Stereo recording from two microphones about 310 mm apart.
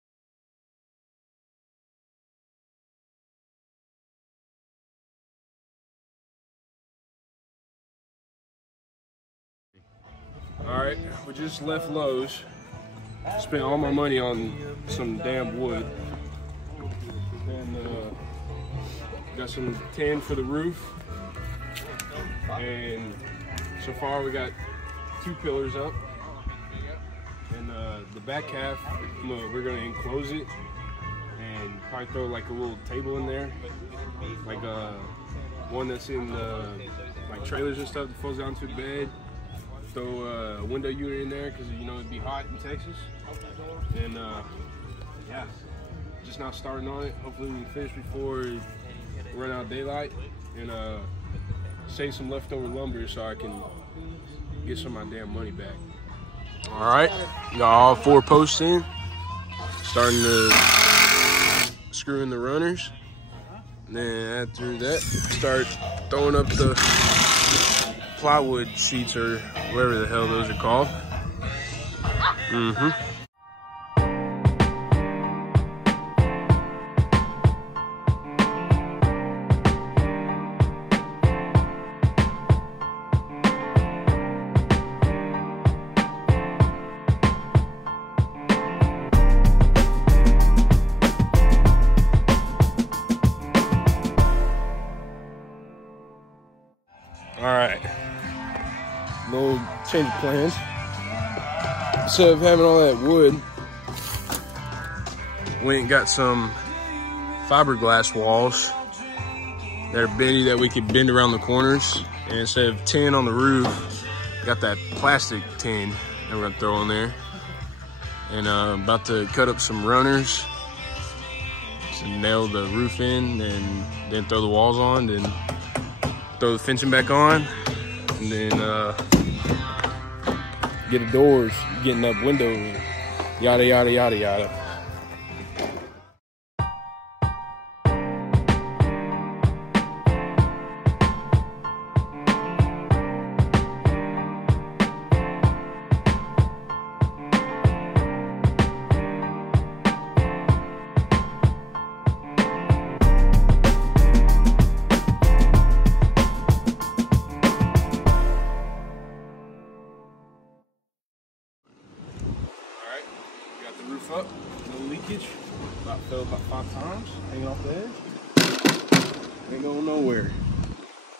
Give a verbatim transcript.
All right, we just left Lowe's. Spent all my money on some damn wood. And uh, got some tin for the roof. And so far we got two pillars up. And uh, the back half, we're gonna enclose it and probably throw like a little table in there, like uh, one that's in the, like trailers and stuff that falls down to the bed. Throw a window unit in there because you know it'd be hot in Texas. And uh, yeah, just now starting on it. Hopefully we can finish before we run out of daylight, and uh, save some leftover lumber so I can get some of my damn money back. All right, got all four posts in. Starting to screw in the runners. And then after that, start throwing up the plywood sheets or whatever the hell those are called. Mm-hmm. All right, no change of plans. Instead of having all that wood, we ain't got some fiberglass walls that are bendy that we could bend around the corners. And instead of tin on the roof, got that plastic tin that we're gonna throw on there. And uh, about to cut up some runners to nail the roof in, and then throw the walls on, then throw the fencing back on, and then uh, get the doors, getting up windows, yada, yada, yada, yada. Up, no leakage. About fell about five times, hanging off the edge. Ain't going nowhere.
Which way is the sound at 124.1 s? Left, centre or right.
Centre.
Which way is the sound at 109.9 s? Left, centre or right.
Centre.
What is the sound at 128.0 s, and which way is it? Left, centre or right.
Music, centre.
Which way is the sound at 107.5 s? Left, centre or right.
Centre.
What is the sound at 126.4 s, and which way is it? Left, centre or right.
Speech, centre.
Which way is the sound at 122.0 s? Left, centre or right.
Centre.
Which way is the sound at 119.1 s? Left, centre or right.
Centre.